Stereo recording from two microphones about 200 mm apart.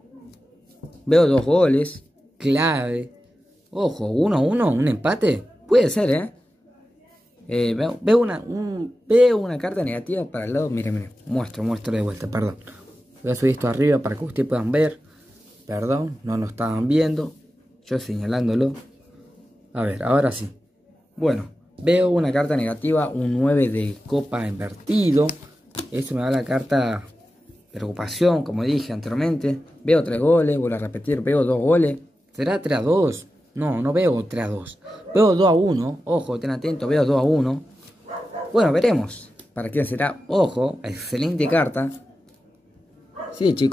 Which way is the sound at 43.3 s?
25° left (ahead or behind).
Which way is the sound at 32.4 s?
5° right (ahead or behind).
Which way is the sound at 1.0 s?
5° left (ahead or behind).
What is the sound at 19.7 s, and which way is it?
Speech, 5° right (ahead or behind).